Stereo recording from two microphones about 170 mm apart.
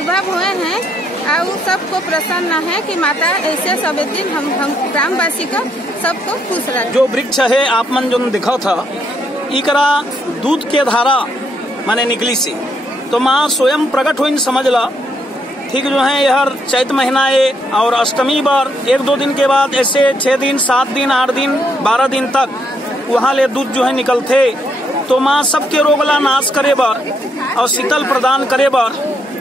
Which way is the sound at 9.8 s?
5° left (ahead or behind).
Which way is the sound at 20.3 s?
5° left (ahead or behind).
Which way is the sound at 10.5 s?
25° left (ahead or behind).